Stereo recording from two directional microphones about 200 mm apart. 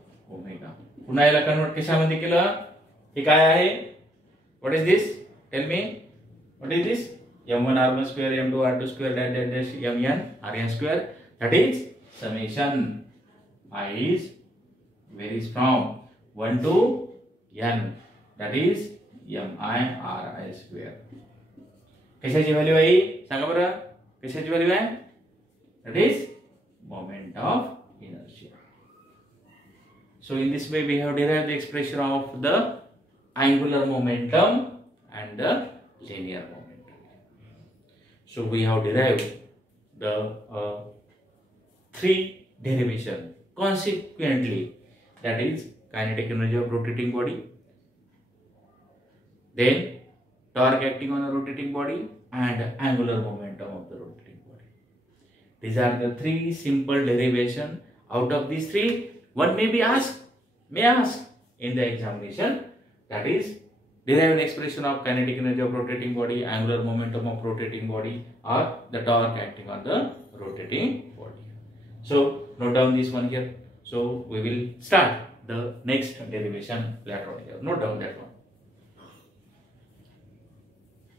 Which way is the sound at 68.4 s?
20° left (ahead or behind).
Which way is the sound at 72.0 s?
20° left (ahead or behind).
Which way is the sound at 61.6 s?
5° left (ahead or behind).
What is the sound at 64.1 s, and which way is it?
A man's voice, 20° left (ahead or behind).